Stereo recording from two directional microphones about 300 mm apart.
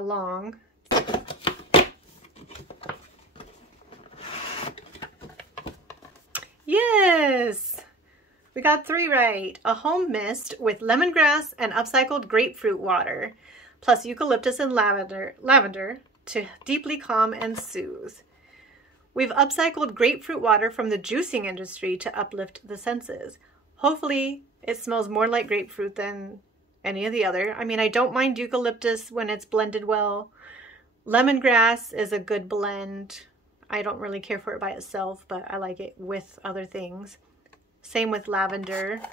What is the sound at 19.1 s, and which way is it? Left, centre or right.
Speech, centre.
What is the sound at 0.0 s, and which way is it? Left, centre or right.
Speech, centre.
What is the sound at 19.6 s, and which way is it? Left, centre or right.
Speech, centre.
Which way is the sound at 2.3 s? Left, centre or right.
Centre.